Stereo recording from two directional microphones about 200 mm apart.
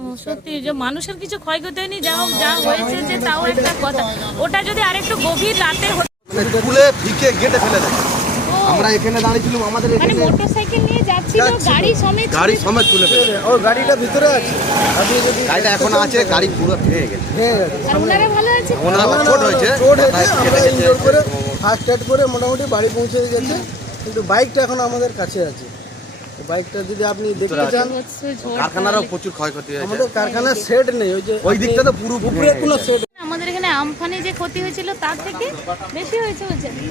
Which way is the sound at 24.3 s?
20° left (ahead or behind).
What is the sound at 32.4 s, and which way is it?
Speech, 25° left (ahead or behind).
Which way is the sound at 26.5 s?
25° left (ahead or behind).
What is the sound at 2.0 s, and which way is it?
Speech, 5° right (ahead or behind).